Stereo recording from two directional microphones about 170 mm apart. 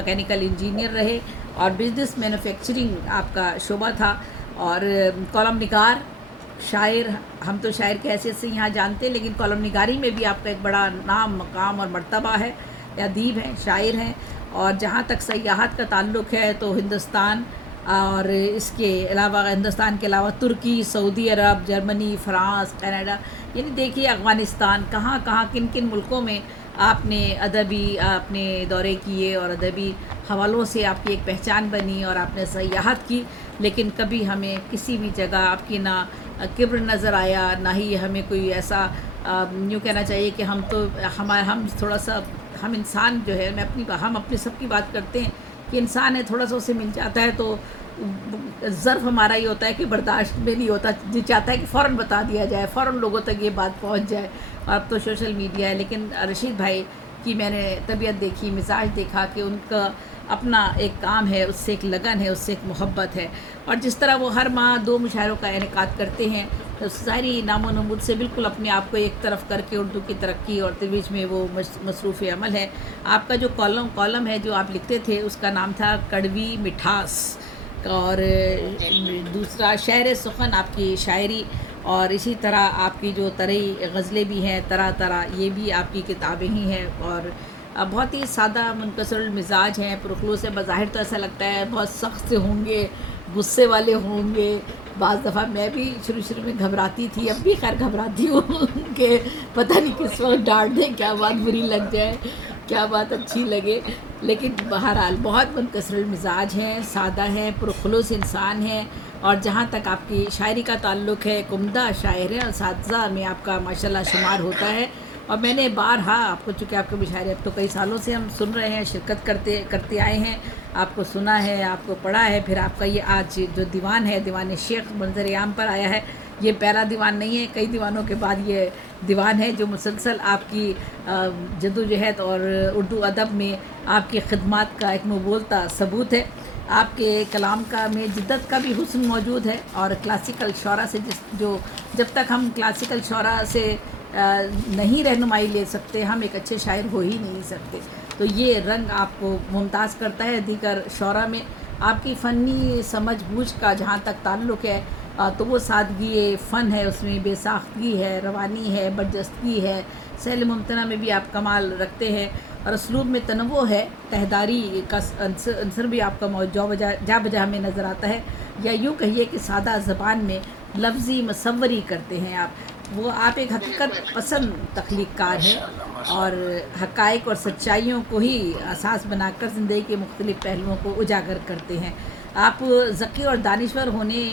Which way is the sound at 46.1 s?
20° left (ahead or behind).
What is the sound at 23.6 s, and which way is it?
A woman's voice, 20° left (ahead or behind).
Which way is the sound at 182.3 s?
20° left (ahead or behind).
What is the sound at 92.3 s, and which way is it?
A woman's voice, 25° left (ahead or behind).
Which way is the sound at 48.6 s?
15° left (ahead or behind).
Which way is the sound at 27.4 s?
10° left (ahead or behind).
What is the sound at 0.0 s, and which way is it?
A woman's voice, 15° left (ahead or behind).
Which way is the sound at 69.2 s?
15° left (ahead or behind).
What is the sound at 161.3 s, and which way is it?
A woman's voice, 15° left (ahead or behind).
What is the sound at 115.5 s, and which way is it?
A woman's voice, 20° left (ahead or behind).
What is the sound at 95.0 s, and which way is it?
A woman's voice, 20° left (ahead or behind).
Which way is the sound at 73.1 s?
20° left (ahead or behind).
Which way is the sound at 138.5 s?
15° left (ahead or behind).